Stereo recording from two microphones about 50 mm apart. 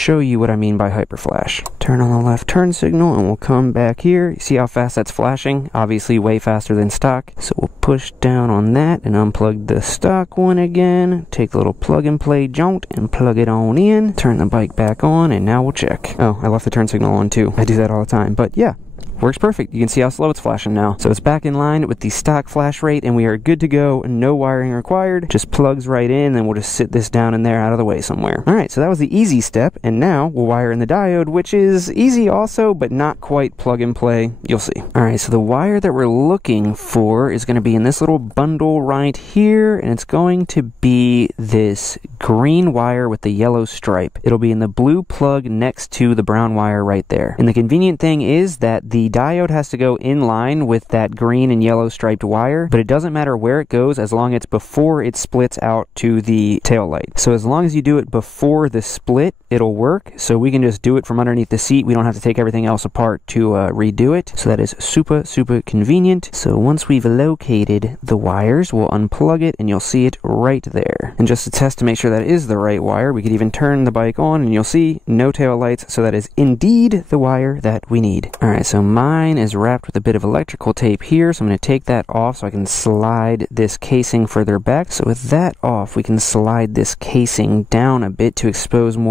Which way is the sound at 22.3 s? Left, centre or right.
Centre.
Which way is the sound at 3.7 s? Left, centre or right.
Centre.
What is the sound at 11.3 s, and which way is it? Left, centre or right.
Speech, centre.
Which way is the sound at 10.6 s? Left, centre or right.
Centre.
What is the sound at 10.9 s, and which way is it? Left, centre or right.
Speech, right.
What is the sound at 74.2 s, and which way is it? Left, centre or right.
Speech, right.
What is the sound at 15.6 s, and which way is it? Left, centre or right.
Speech, centre.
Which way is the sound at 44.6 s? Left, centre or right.
Centre.